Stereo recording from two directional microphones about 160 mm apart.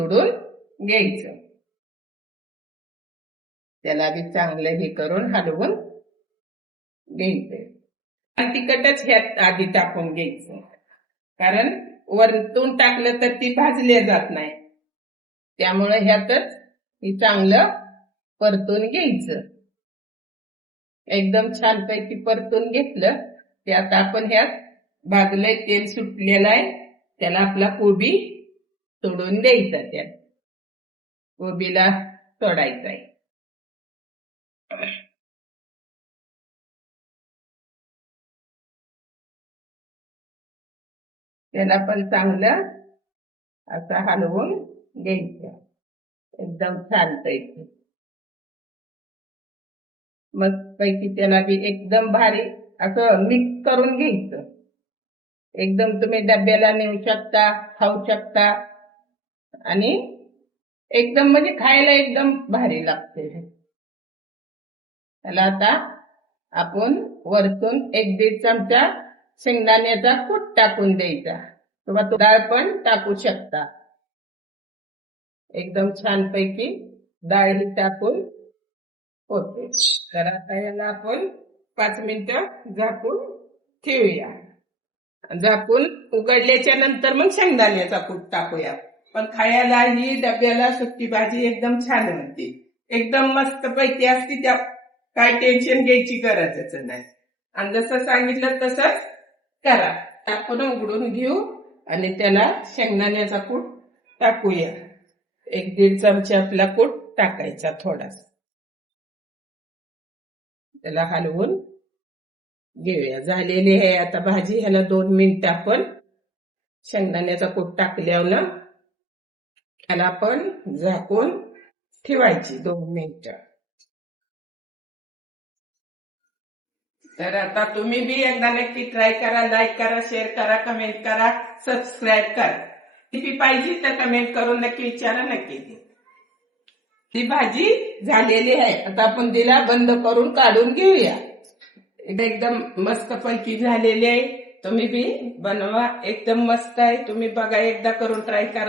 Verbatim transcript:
निवडून घ्यायचं. त्याला बी चांगलं हे करून हलवून घ्यायचं. तिखटच ह्यात आधी टाकून घ्यायचं, कारण वरतून टाकलं तर ती भाजले जात नाही. त्यामुळे ह्यातच हे चांगलं परतून घ्यायचं. एकदम छानपैकी परतून घेतलं ते आता आपण ह्यात भाजलंय, तेल सुटलेलं आहे, त्याला आपला कोबी सोडून द्यायचा. त्यात कोबीला सोडायचा आहे. त्याला पण चांगलं असं हलवून घ्यायचं एकदम छानपैकी. मग पैकी त्याला बी एकदम भारी असं मिक्स करून घ्यायचं. एकदम तुम्ही डब्याला नेऊ शकता, खाऊ शकता आणि एकदम म्हणजे खायला एकदम भारी लागते. त्याला आता आपण वरतून एक दीड चमचा शेंगदाण्याचा कूट टाकून द्यायचा किंवा तो डाळ पण टाकू शकता. एकदम छानपैकी डाळ ही टाकून होते. तर आता याला आपण पाच मिनिटं झाकून ठेवूया. झाकून उघडल्याच्या नंतर मग शेंगदाण्याचा कूट टाकूया. पण खायला ही डब्याला सुकी भाजी एकदम छान होती, एकदम मस्त पैकी असती. त्या काय टेन्शन घ्यायची गरजच नाही. आणि जसं सांगितलं तसंच करा. आपण उघडून घेऊ आणि त्याला शेंगदाण्याचा कूट टाकूया. एक दीड चमचा आपला कूट टाकायचा थोडासा. त्याला हलवून घेऊया. झालेली आहे आता भाजी. ह्याला दोन मिनिट आपण शेंगदाण्याचा कूट टाकल्यावर ह्याला आपण झाकून ठेवायची दोन मिनिट. तर आता तुम्ही बी एकदा नक्की ट्राय करा. लाईक करा, शेअर करा, कमेंट करा, सबस्क्राईब करा. ती पाहिजे तर कमेंट करून नक्की विचारा. नक्की ती भाजी झालेली आहे. आता आपण तिला बंद करून काढून घेऊया. एकदम मस्त पैकी झालेली आहे. तुम्ही बी बनवा, एकदम मस्त आहे. तुम्ही बघा, एकदा करून ट्राय करा.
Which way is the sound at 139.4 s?
35° right (ahead or behind).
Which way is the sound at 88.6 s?
Centre (ahead or behind).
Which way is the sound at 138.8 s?
20° right (ahead or behind).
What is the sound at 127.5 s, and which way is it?
A woman's voice, centre (ahead or behind).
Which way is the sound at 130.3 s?
Centre (ahead or behind).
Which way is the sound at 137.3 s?
Centre (ahead or behind).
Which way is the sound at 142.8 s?
Centre (ahead or behind).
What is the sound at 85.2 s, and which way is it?
Speech, 30° right (ahead or behind).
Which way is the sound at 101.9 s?
40° right (ahead or behind).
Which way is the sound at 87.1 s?
45° right (ahead or behind).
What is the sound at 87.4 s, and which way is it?
Speech, 20° right (ahead or behind).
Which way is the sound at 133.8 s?
Centre (ahead or behind).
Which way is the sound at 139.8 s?
20° right (ahead or behind).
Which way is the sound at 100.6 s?
Centre (ahead or behind).